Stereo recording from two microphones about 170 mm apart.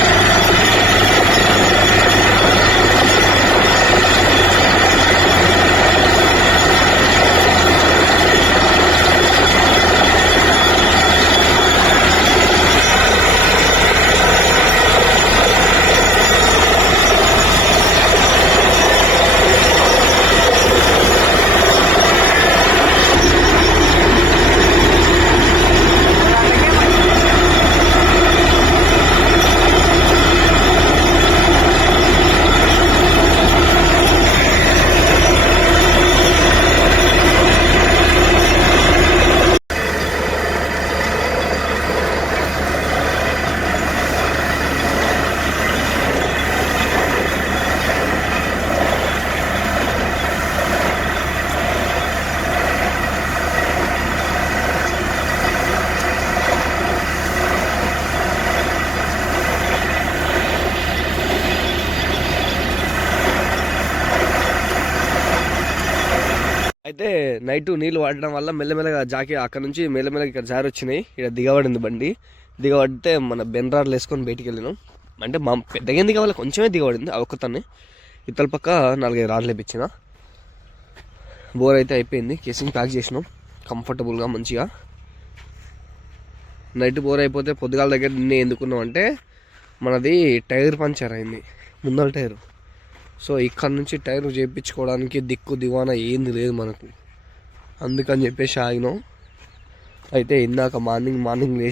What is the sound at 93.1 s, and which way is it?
Speech, 5° right (ahead or behind).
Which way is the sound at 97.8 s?
Centre (ahead or behind).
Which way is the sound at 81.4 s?
10° right (ahead or behind).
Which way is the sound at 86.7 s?
Centre (ahead or behind).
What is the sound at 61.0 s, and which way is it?
Vehicle, centre (ahead or behind).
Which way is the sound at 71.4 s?
5° right (ahead or behind).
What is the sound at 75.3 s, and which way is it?
Speech, 15° right (ahead or behind).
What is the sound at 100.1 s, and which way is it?
Speech, 20° right (ahead or behind).